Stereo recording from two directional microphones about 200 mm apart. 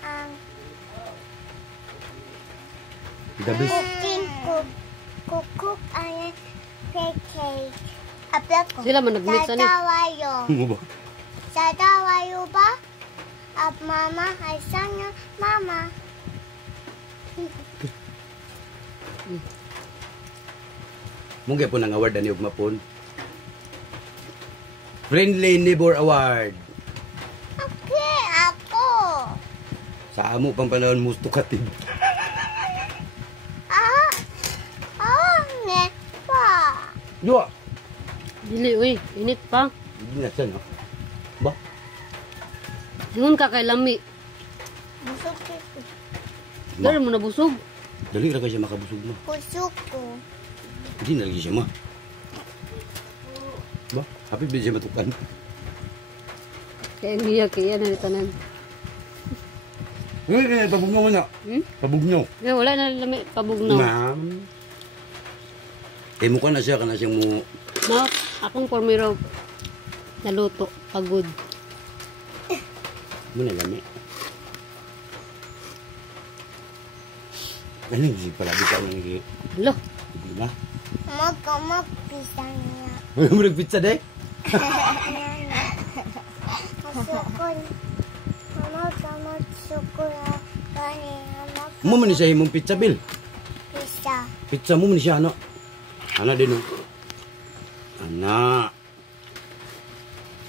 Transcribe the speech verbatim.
ang the best cooking cook cook cook ay cake. Apa ko? Sila man nag-meet sa ni. Mo ba? Sa dawayo ba? At mama ay sana mama. Mungkin po nang award ani ug mapon. Friendly Neighbor Award. Okay, ako. Sa amo pang panahon musto katid. Ah. Ah, ne pa. Yo. Dili uy, init pa. Hindi na sana. Ba? Ingon ka kay lami. Busog ko. Dali mo na busog. Dali ra ka siya makabusog mo. Busog ko. Hindi na lagi siya ma. Ba? Happy ba siya matukan? Kaya niya kaya na tanan. Eh, kaya pabugnaw na. Hmm? Pabugnaw. Eh, wala na lami pabugnaw. Ma'am. Eh, mukha na siya kana siyang mo. No, akong pormiro naluto pagod. Mo na lami. Ano yung pala bisa ng iki? Lo. Di ba? Mag-mag pizza niya. Mag pizza deh? Masukol. Mag-mag sukol. Mo man siya imong pizza bil? Pizza. Pizza mo man siya ano? Ano din o? Anak.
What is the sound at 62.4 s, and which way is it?
A woman's voice, 20° right (ahead or behind).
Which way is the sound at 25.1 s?
35° right (ahead or behind).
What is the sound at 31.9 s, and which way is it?
Chicken, 40° right (ahead or behind).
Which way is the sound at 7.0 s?
10° left (ahead or behind).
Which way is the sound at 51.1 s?
35° right (ahead or behind).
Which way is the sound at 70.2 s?
25° right (ahead or behind).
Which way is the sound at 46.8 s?
25° right (ahead or behind).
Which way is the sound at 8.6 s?
20° right (ahead or behind).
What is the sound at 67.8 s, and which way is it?
Coin, 30° right (ahead or behind).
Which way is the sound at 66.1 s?
65° right (ahead or behind).